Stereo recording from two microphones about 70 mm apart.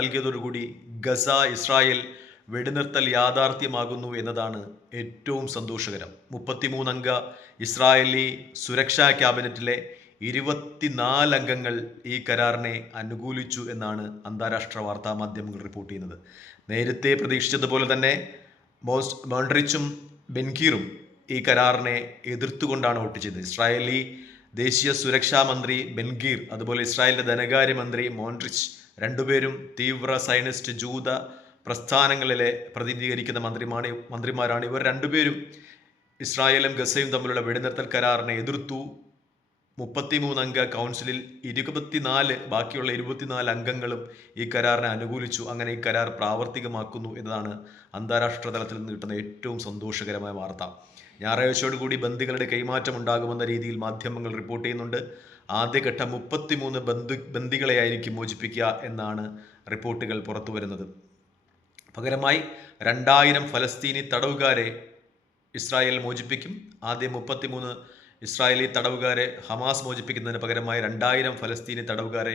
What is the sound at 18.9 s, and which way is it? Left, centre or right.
A man's voice, right.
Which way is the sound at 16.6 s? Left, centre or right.
Right.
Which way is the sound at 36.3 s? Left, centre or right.
Right.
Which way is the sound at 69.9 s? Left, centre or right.
Right.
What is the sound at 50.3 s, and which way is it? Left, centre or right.
A man's voice, right.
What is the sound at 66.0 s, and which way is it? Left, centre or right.
A man's voice, right.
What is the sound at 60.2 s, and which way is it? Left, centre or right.
A man's voice, right.